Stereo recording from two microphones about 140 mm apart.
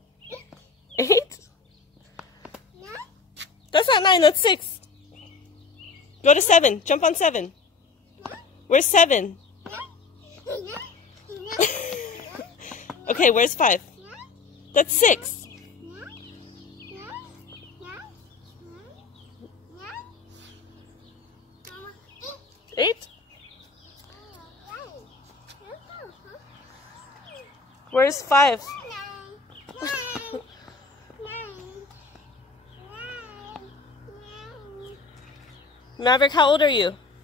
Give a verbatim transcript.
Eight? Nine? That's not nine, that's six. Go to seven. Jump on seven. Where's seven? Okay, where's five? That's six. Eight? Where's five? Maverick, how old are you?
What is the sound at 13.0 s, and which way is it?
A woman's voice, 65° left (ahead or behind).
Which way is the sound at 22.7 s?
30° left (ahead or behind).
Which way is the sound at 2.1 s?
5° right (ahead or behind).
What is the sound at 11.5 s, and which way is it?
Laughter, 70° left (ahead or behind).